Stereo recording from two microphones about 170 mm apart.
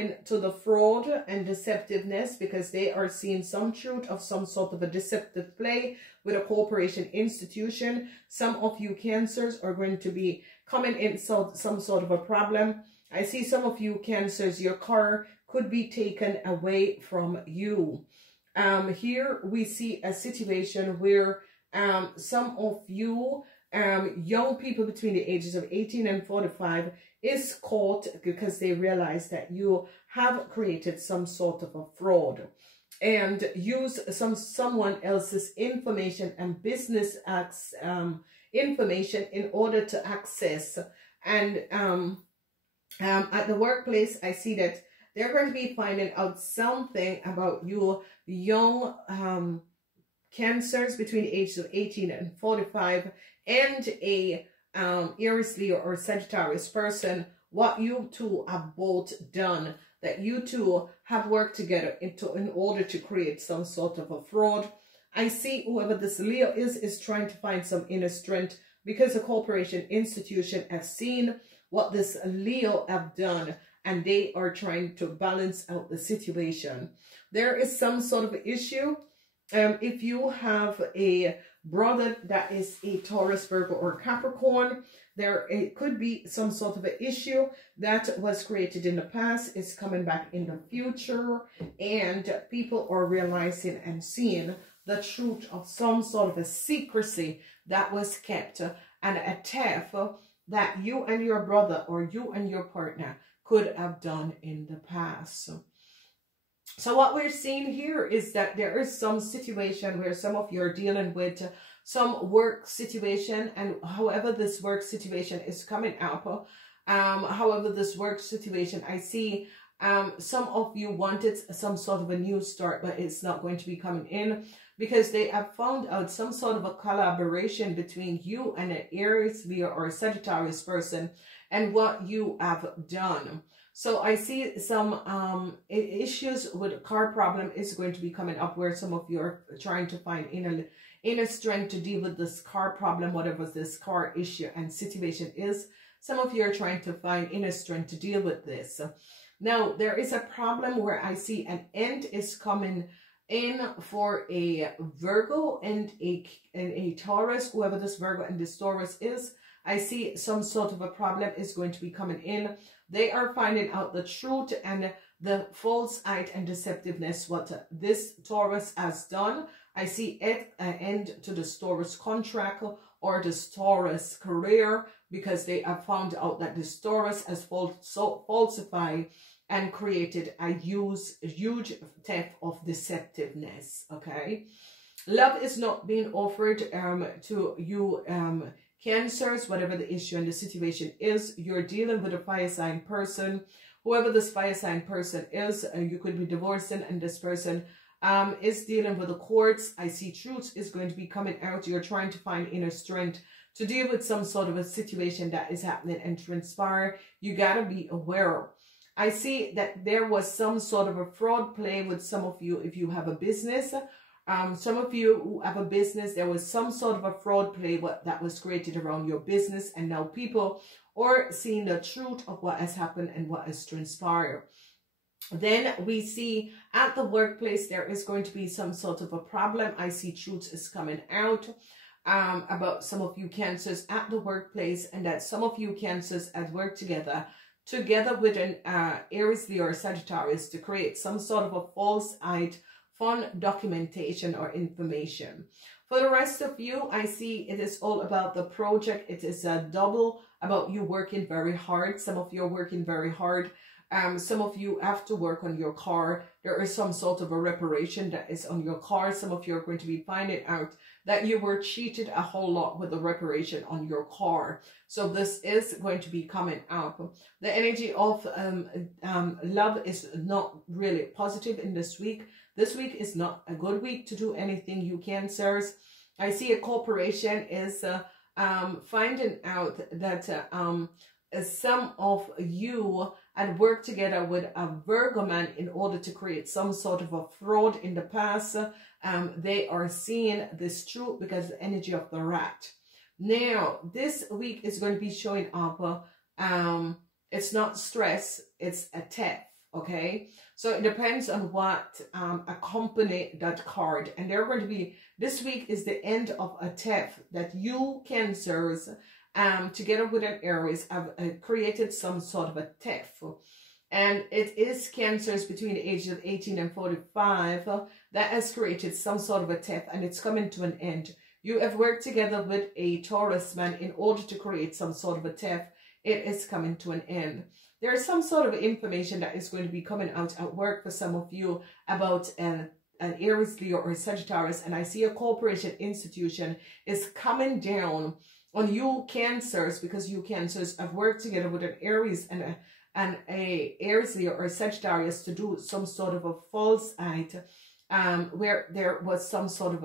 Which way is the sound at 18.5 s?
60° right (ahead or behind).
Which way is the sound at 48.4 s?
55° right (ahead or behind).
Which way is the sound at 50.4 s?
55° right (ahead or behind).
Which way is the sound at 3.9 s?
35° right (ahead or behind).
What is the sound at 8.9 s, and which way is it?
Speech, 55° right (ahead or behind).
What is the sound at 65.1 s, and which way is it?
A woman's voice, 55° right (ahead or behind).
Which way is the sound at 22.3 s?
55° right (ahead or behind).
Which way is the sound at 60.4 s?
55° right (ahead or behind).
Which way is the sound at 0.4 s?
55° right (ahead or behind).